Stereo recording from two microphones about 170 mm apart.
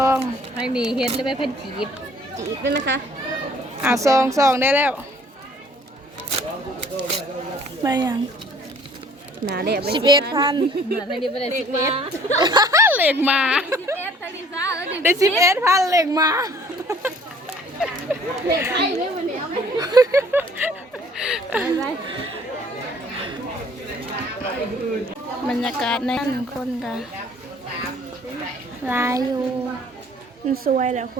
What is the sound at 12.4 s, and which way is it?
Speech, 25° right (ahead or behind).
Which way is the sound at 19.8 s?
20° right (ahead or behind).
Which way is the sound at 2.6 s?
90° right.